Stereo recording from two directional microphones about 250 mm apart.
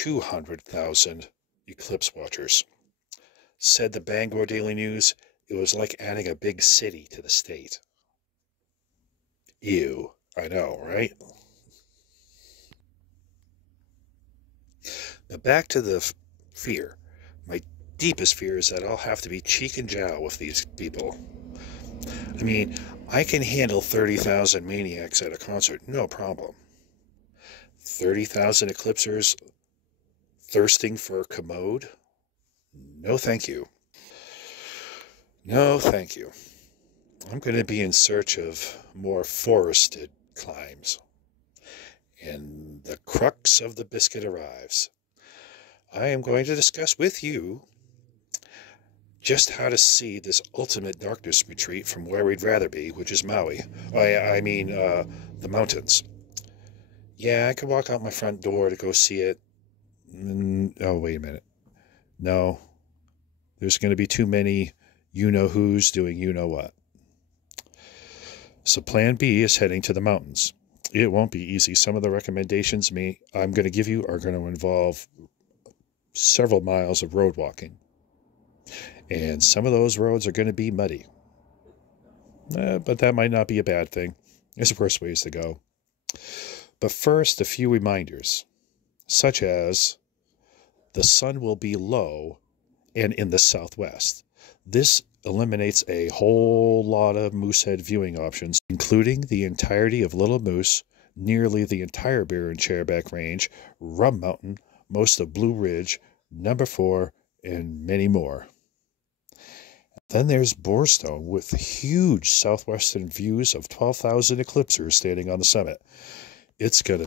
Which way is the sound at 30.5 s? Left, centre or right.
Left.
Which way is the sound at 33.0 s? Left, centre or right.
Left.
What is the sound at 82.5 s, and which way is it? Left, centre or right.
Speech, left.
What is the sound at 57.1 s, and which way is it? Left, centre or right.
Speech, left.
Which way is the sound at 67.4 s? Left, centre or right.
Left.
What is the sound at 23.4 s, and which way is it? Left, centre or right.
Speech, left.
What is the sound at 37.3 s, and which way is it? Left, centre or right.
Speech, left.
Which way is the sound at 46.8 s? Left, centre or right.
Left.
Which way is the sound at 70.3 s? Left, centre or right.
Left.